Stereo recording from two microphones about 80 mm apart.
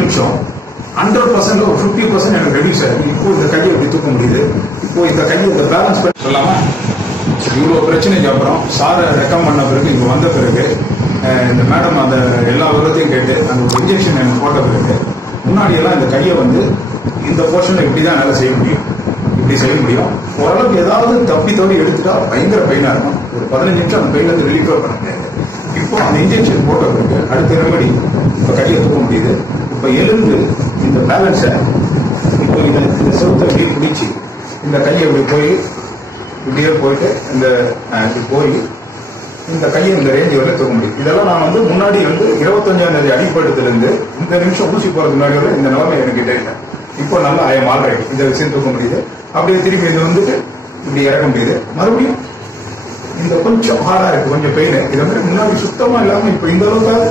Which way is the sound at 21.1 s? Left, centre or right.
Left.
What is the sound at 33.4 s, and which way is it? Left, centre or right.
A man's voice, left.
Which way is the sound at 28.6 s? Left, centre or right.
Left.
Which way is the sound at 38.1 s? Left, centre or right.
Left.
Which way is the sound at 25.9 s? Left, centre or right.
Left.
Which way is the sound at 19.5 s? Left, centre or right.
Left.